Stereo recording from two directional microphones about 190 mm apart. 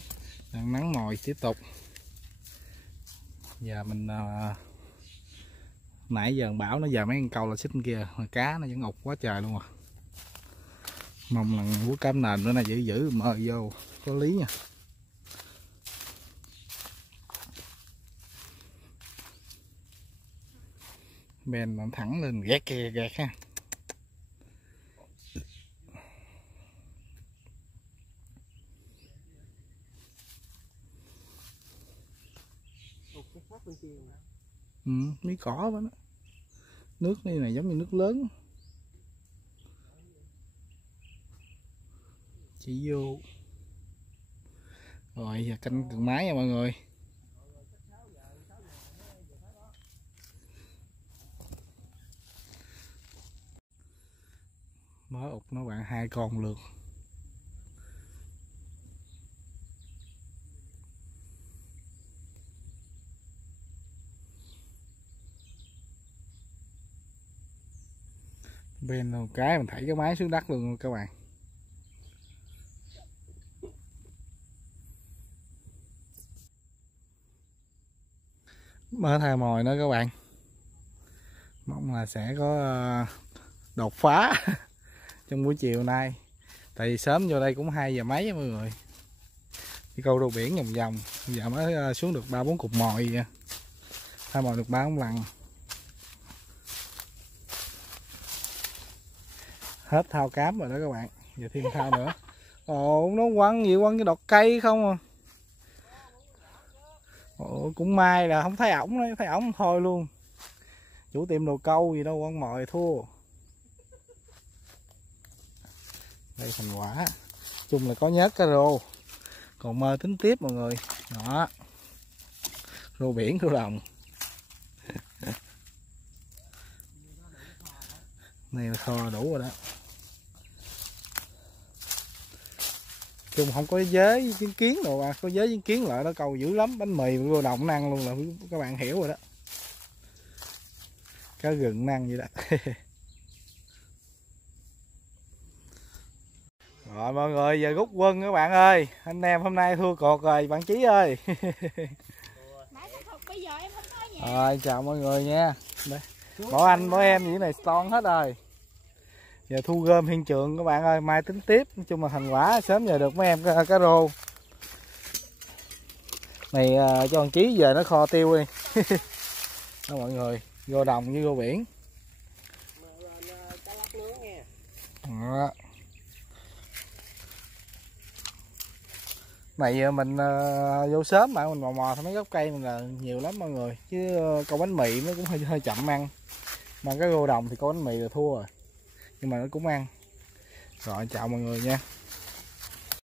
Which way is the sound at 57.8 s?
Centre (ahead or behind).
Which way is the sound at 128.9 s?
5° left (ahead or behind).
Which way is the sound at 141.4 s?
Centre (ahead or behind).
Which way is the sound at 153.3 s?
25° right (ahead or behind).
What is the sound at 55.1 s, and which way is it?
Speech, centre (ahead or behind).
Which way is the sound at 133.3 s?
15° left (ahead or behind).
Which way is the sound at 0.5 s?
Centre (ahead or behind).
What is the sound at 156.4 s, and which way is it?
Speech, 5° left (ahead or behind).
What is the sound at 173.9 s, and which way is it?
Zipper, 55° right (ahead or behind).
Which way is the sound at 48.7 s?
Centre (ahead or behind).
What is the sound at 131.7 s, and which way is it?
Walk, 20° left (ahead or behind).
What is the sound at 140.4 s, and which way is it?
Biting, 20° left (ahead or behind).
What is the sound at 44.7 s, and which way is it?
Speech, 5° left (ahead or behind).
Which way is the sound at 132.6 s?
25° left (ahead or behind).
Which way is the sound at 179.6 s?
Centre (ahead or behind).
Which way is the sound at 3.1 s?
15° left (ahead or behind).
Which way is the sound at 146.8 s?
Centre (ahead or behind).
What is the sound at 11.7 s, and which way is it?
Speech, centre (ahead or behind).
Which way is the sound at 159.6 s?
5° left (ahead or behind).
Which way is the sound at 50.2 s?
Centre (ahead or behind).